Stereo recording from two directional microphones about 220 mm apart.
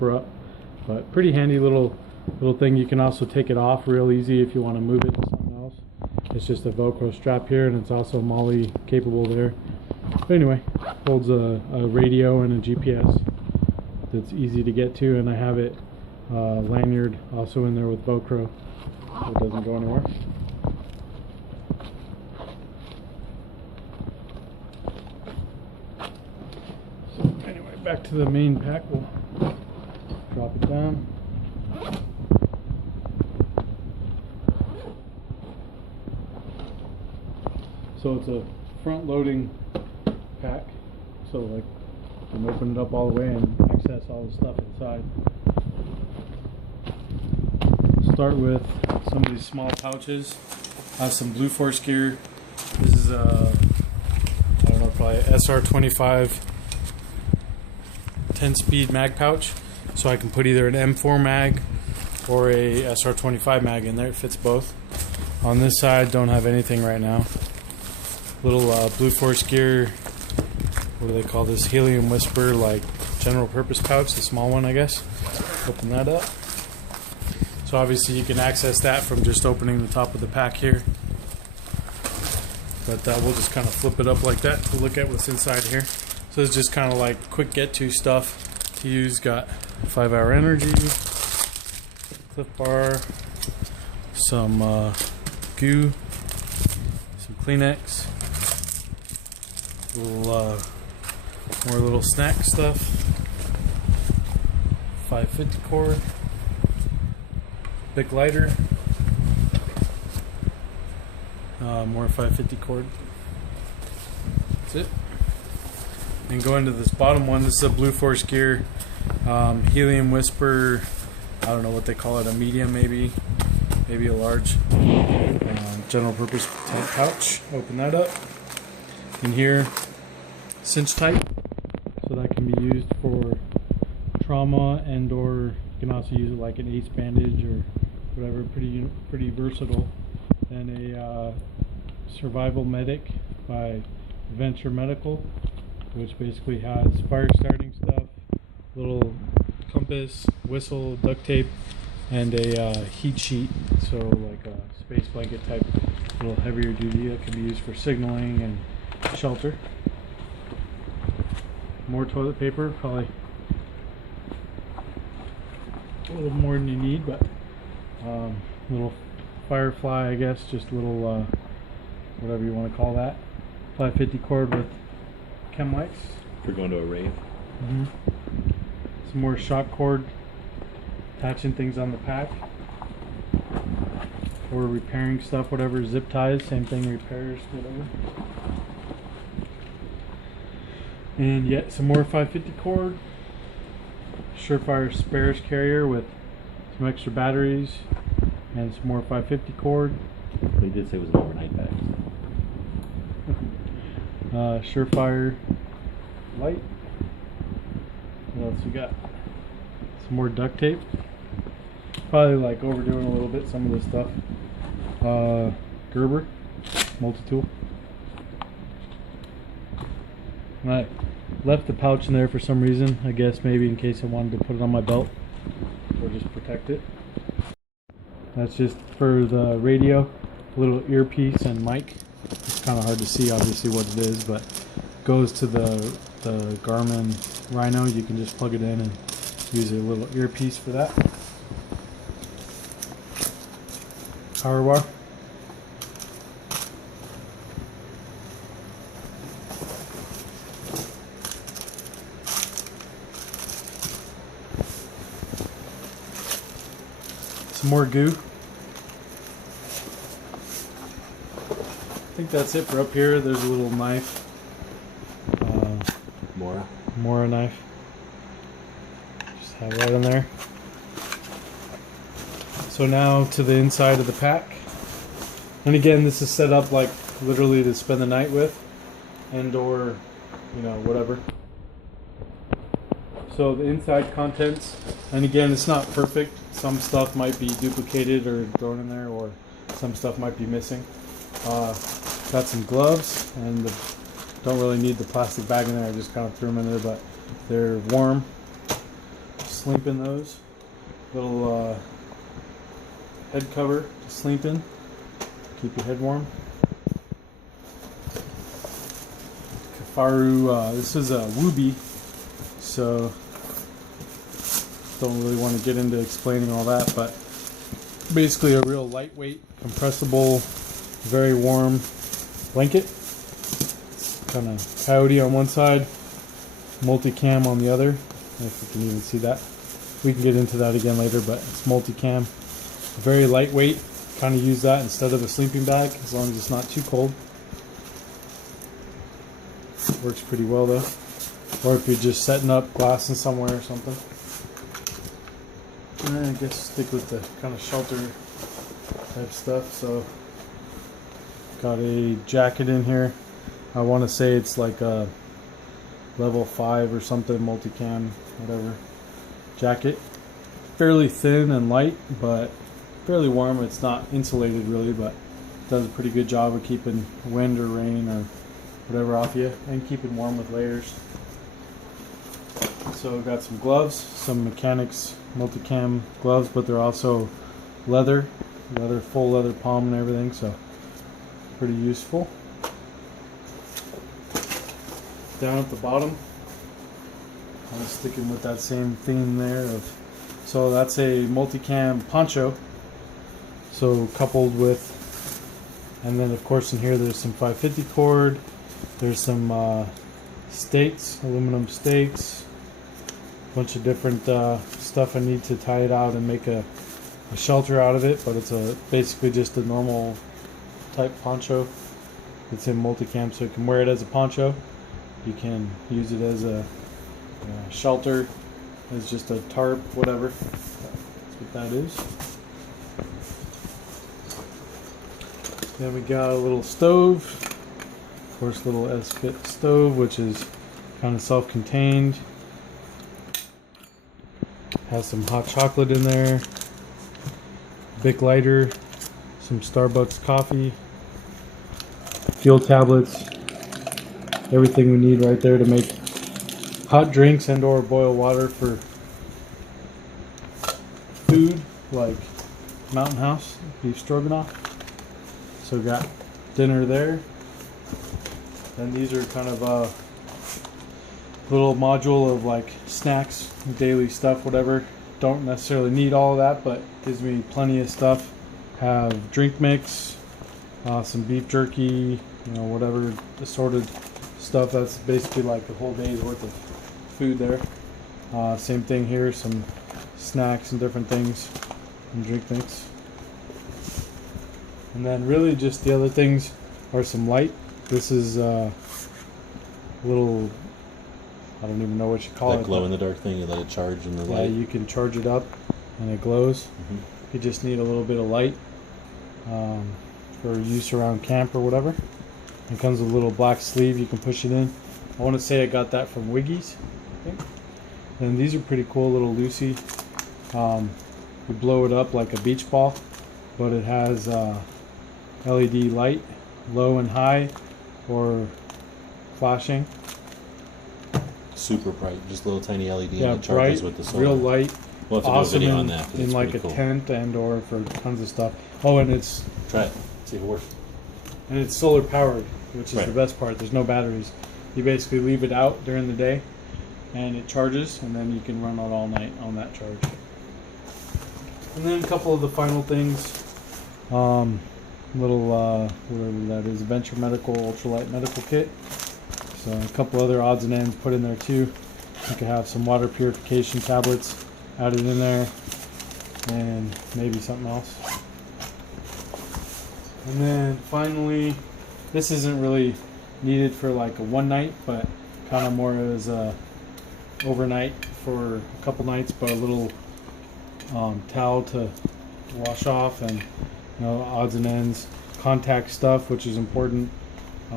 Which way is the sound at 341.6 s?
30° left (ahead or behind).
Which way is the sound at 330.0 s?
30° left (ahead or behind).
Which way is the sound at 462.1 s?
30° left (ahead or behind).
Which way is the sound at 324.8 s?
30° left (ahead or behind).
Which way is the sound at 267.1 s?
35° left (ahead or behind).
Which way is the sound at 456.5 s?
30° left (ahead or behind).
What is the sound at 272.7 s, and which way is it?
Speech, 40° left (ahead or behind).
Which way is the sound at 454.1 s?
30° left (ahead or behind).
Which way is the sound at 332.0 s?
30° left (ahead or behind).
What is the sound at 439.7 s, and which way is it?
Speech, 30° left (ahead or behind).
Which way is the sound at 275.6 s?
35° left (ahead or behind).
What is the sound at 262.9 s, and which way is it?
Speech, 30° left (ahead or behind).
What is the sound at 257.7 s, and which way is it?
Speech, 20° left (ahead or behind).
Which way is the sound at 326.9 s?
30° left (ahead or behind).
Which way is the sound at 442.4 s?
Centre (ahead or behind).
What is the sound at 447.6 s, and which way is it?
Speech, 30° left (ahead or behind).